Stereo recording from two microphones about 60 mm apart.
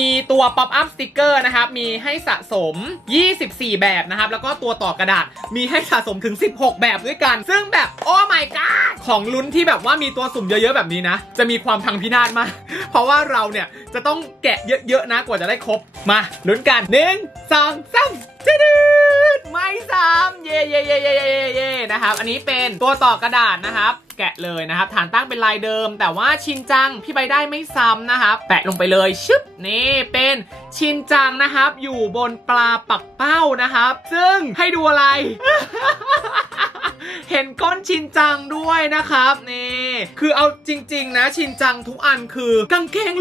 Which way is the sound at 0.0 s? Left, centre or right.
Centre.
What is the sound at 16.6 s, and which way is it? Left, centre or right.
Speech, centre.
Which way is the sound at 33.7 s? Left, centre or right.
Centre.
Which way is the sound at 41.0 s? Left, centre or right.
Centre.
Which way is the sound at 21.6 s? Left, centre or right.
Centre.